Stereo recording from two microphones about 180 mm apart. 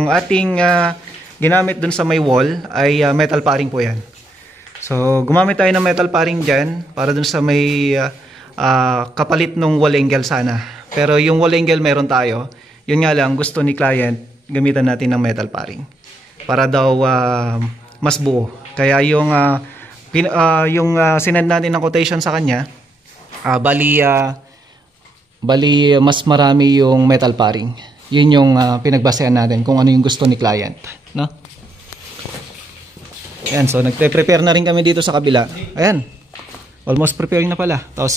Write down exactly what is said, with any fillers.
Ang ating uh, ginamit dun sa may wall ay uh, metal paring po yan. So gumamit tayo ng metal paring dyan para dun sa may uh, uh, kapalit ng wall angle sana. Pero yung wall angle meron tayo. Yun nga lang, gusto ni client gamitan natin ng metal paring para daw uh, mas buo. Kaya yung uh, pin, uh, yung uh, sinend natin ng quotation sa kanya, uh, bali uh, bali mas marami yung metal paring. Yun yung uh, pinagbasehan natin kung ano yung gusto ni client, no? Ayan, so nagpe-prepare na rin kami dito sa kabila. Ayan, almost preparing na pala. Tapos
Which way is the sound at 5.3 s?
5° left (ahead or behind).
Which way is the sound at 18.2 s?
15° right (ahead or behind).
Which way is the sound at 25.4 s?
25° right (ahead or behind).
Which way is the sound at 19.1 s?
10° left (ahead or behind).